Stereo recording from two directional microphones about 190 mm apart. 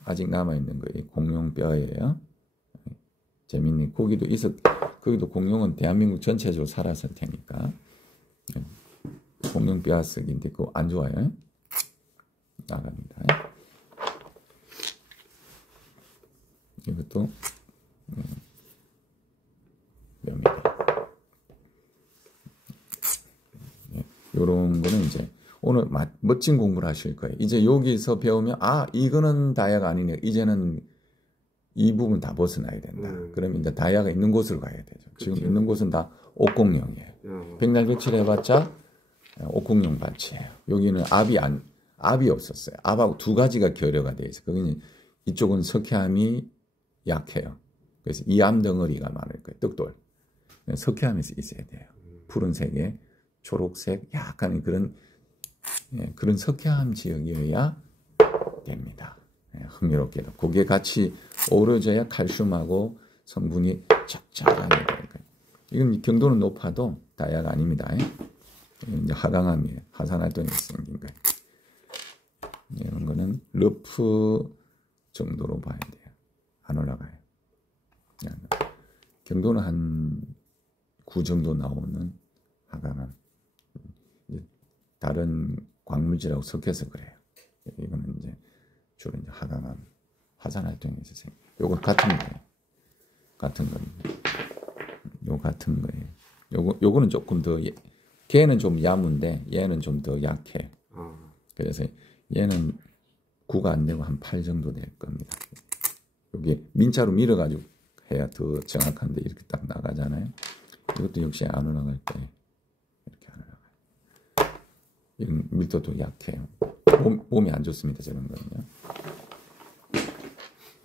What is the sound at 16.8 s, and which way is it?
Speech, 30° left (ahead or behind).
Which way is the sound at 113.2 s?
25° left (ahead or behind).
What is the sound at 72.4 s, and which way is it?
Speech, 30° left (ahead or behind).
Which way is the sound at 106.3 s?
20° left (ahead or behind).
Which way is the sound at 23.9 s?
25° left (ahead or behind).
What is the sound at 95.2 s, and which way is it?
Speech, 20° left (ahead or behind).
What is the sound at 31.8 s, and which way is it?
Speech, 20° left (ahead or behind).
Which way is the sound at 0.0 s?
20° left (ahead or behind).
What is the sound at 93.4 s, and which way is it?
Speech, 25° left (ahead or behind).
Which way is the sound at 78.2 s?
20° left (ahead or behind).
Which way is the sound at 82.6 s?
20° left (ahead or behind).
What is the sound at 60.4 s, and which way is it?
Speech, 20° left (ahead or behind).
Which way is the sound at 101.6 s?
30° left (ahead or behind).